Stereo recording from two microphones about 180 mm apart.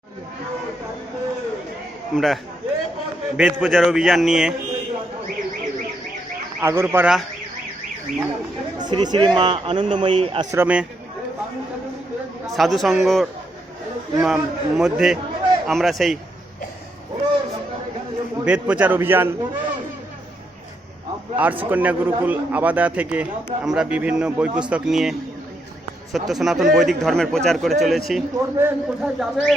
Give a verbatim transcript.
আমরা বেদ প্রচার অভিযান নিয়ে আগরপাড়া শ্রী শ্রী মা আনন্দময়ী আশ্রমে সাধুসঙ্গর মধ্যে আমরা সেই বেদ প্রচার অভিযান আর্য কন্যা গুরুকুল আবাদা থেকে আমরা বিভিন্ন বই পুস্তক নিয়ে সত্য সনাতন বৈদিক ধর্মের প্রচার করে চলেছি।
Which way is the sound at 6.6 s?
15° right (ahead or behind).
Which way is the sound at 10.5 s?
10° right (ahead or behind).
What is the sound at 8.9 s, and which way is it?
A man's voice, 25° right (ahead or behind).